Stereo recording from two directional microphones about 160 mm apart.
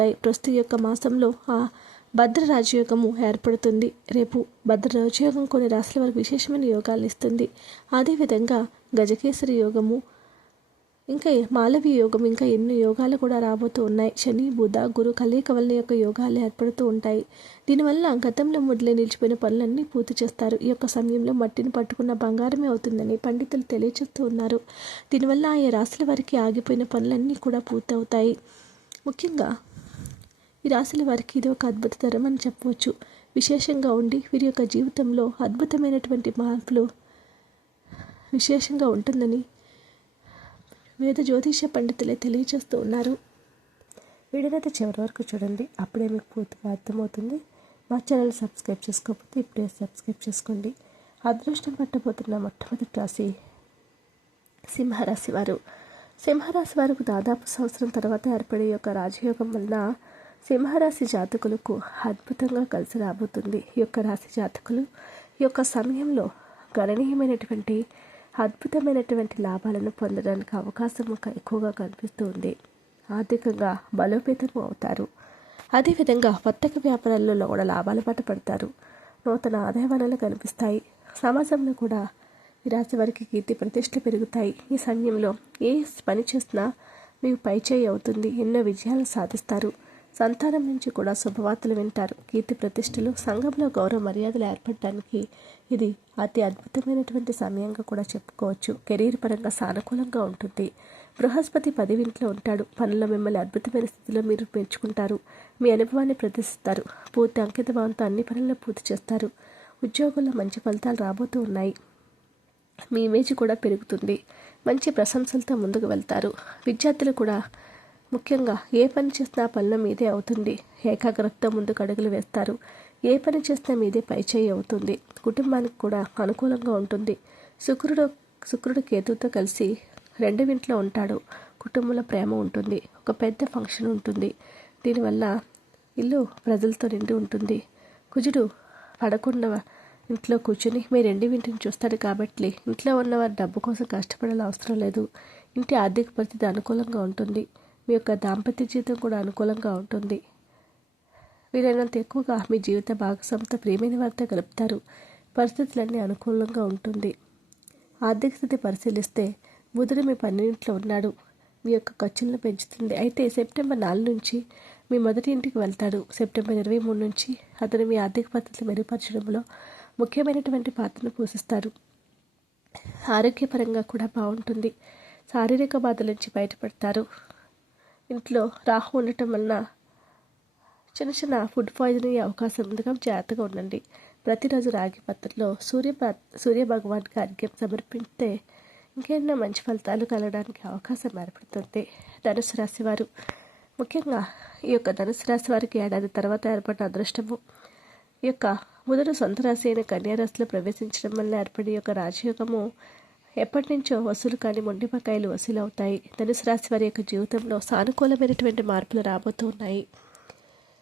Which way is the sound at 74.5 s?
5° right (ahead or behind).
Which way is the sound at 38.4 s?
30° right (ahead or behind).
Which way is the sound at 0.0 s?
40° right (ahead or behind).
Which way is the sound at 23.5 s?
25° right (ahead or behind).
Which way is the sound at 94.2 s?
35° right (ahead or behind).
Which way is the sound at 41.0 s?
30° right (ahead or behind).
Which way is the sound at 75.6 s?
40° right (ahead or behind).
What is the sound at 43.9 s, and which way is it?
Speech, 20° right (ahead or behind).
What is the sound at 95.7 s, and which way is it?
A woman's voice, 25° right (ahead or behind).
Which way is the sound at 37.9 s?
30° right (ahead or behind).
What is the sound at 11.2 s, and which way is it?
Speech, 35° right (ahead or behind).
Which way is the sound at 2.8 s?
30° right (ahead or behind).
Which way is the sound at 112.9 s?
10° right (ahead or behind).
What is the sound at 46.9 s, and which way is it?
A woman's voice, 15° right (ahead or behind).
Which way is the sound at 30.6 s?
35° right (ahead or behind).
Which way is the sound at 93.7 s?
15° right (ahead or behind).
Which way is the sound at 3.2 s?
40° right (ahead or behind).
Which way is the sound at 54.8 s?
20° right (ahead or behind).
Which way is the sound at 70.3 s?
10° right (ahead or behind).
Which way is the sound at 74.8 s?
15° right (ahead or behind).